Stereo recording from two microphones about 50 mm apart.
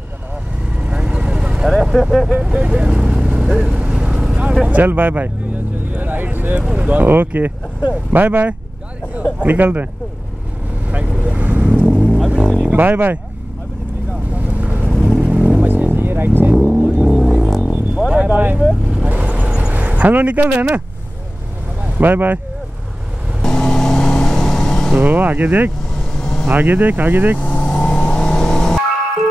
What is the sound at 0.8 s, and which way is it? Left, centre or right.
Vehicle, centre.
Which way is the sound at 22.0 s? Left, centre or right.
Right.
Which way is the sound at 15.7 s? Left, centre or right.
Right.